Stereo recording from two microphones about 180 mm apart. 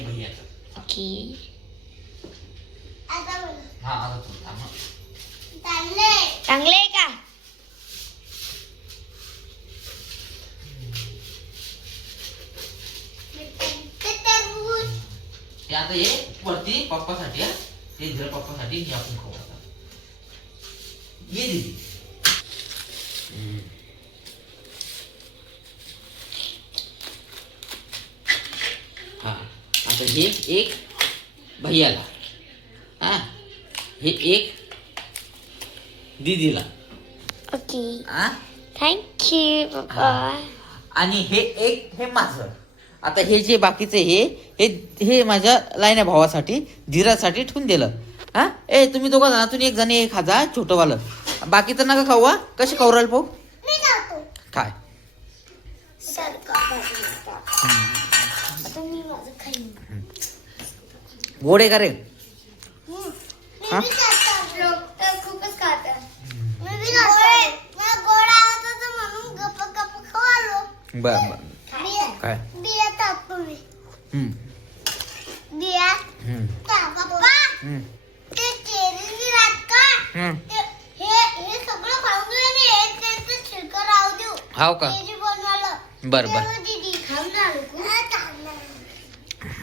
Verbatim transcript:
भैयाचं. Okay. आता हा आता तू थांब. चांगले चांगले आहे का? हे आता हे वरती पप्पासाठी आहे. हे जर पप्पासाठी हे आपण खाऊ आता. ये दीदी. हा आता हे एक भैयाला, हा हे एक दीदीला. ओके. हा थँक यू पप्पा. आणि हे एक हे माझं. आता हे जे बाकीचे हे हे हे माझ्या लायन्या भावासाठी धीरासाठी ठेवून दिलं. हा ए तुम्ही दोघं जणातून एक जण हे खाजा छोटंवालं. बाकीचं नका खाऊ. हा कसे खाऊ राहील भाऊ? काय गोड आहे का रे? खूपच खात. बर बर काय बिया टाकतो मी. हम्म बिया हम्म पप्पा ते चेरीची रात का हे हे सगळं खाऊन घेऊन एक त्याचं छिलकं राहू देऊ. हाव का? चेरी बनवायला. बर बर दीदी खाऊन आलो.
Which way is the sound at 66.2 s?
Centre (ahead or behind).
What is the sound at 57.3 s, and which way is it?
Cutlery, 35° left (ahead or behind).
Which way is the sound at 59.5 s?
5° right (ahead or behind).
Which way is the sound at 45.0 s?
10° right (ahead or behind).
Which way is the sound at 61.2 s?
10° right (ahead or behind).